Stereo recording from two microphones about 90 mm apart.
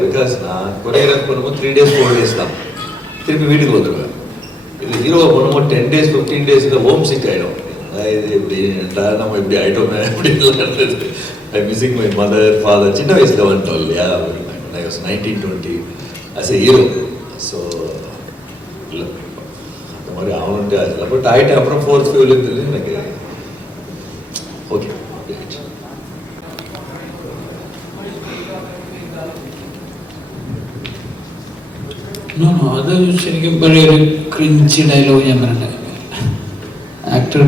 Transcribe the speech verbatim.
ವಿಕಾಸನ ಕೊನೆಗೆ ಅನ್ಕೊಂಡು three days four days தான் திருப்பி வீட்டுக்கு வந்துடுவேன். இது ஹீரோவை பண்ணும்போது ten days fifteen days home sick ஆகிடும். இது இப்படி நம்ம இப்படி ஆகிட்டோமே அப்படின்லாம் நடந்தது. ஐ மிஸ்ஸிங் மை மதர் ஃபாதர். சின்ன வயசில் வந்துட்டோம் இல்லையா, I was nineteen twenty as a hero. So இல்லை அந்த மாதிரி அவன்ட்டு அதில் பட் ஆகிட்டேன். அப்புறம் ஃபோர்த் ஃபியூலுக்கு எனக்கு ஓகே. അത് ശരിക്കും പഴയൊരു ക്രിഞ്ച് ഡയലോഗ് ഞാൻ പറഞ്ഞത്. ആക്ടർ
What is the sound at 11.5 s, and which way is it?
A man's voice, 15° right (ahead or behind).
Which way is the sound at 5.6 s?
15° right (ahead or behind).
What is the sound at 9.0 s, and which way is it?
A man's voice, 15° right (ahead or behind).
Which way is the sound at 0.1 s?
15° right (ahead or behind).